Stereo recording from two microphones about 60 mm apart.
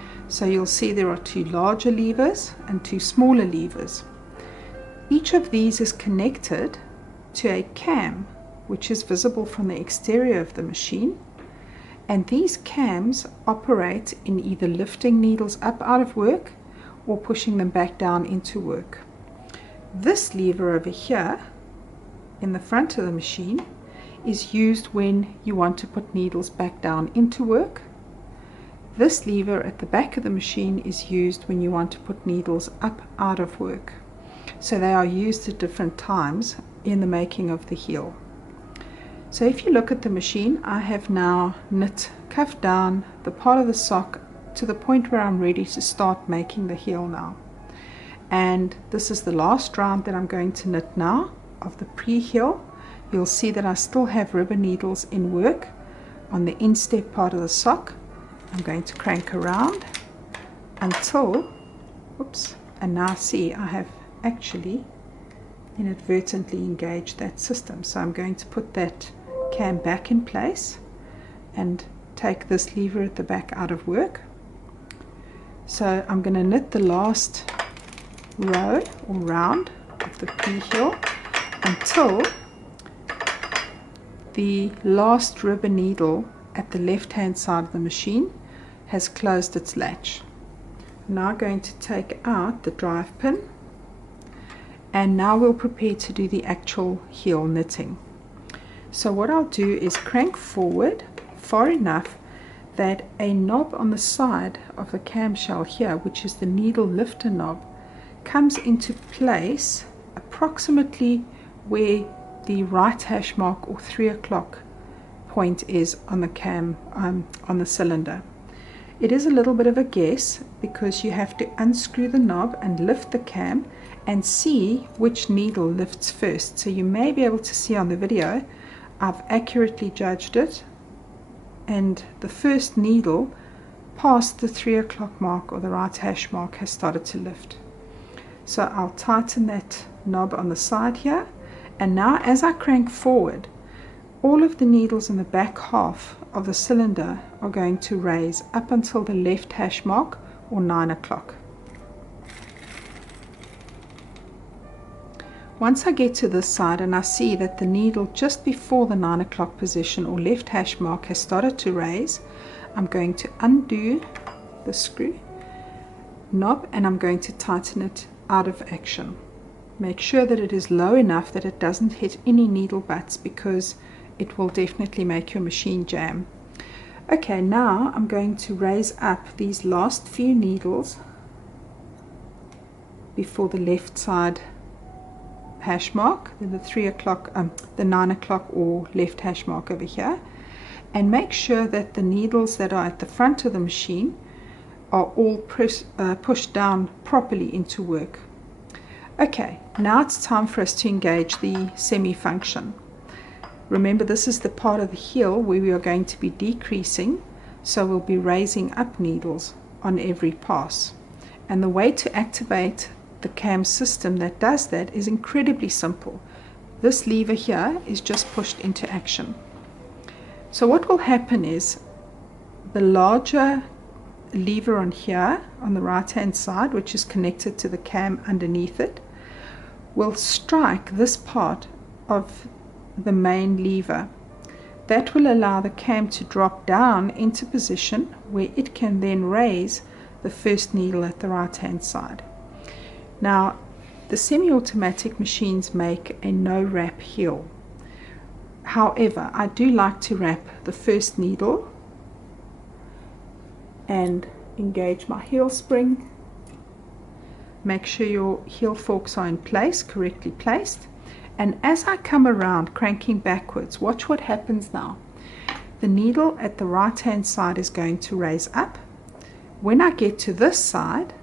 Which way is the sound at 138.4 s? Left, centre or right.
Centre.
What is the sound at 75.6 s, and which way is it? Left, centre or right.
Speech, right.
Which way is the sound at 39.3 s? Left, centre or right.
Centre.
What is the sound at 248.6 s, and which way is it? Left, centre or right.
A woman's voice, right.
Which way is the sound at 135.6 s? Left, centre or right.
Centre.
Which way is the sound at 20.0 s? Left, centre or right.
Right.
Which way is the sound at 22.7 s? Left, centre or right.
Right.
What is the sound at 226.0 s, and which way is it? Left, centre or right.
A woman's voice, centre.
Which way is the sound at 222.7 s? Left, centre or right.
Right.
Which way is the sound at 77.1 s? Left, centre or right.
Right.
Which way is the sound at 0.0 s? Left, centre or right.
Right.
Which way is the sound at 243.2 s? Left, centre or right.
Centre.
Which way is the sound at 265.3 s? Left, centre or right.
Right.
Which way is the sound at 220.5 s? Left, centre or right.
Centre.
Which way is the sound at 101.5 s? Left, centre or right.
Centre.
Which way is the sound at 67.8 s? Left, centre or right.
Centre.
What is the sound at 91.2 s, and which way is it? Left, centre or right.
A woman's voice, centre.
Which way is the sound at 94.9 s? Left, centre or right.
Centre.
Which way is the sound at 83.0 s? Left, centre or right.
Centre.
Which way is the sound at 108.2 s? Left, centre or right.
Right.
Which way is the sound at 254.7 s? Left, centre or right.
Centre.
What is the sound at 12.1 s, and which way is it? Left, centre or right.
Speech, centre.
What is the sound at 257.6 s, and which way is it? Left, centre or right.
A woman's voice, right.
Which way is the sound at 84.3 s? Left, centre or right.
Right.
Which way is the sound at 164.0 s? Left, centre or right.
Centre.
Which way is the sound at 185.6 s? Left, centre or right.
Right.